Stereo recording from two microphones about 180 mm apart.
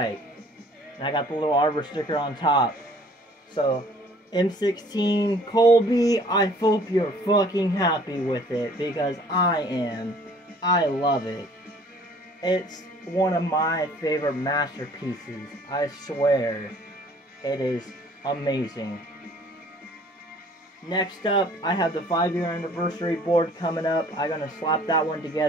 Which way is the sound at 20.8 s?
25° left (ahead or behind).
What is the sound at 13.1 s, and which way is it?
Speech, 20° left (ahead or behind).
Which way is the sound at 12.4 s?
25° left (ahead or behind).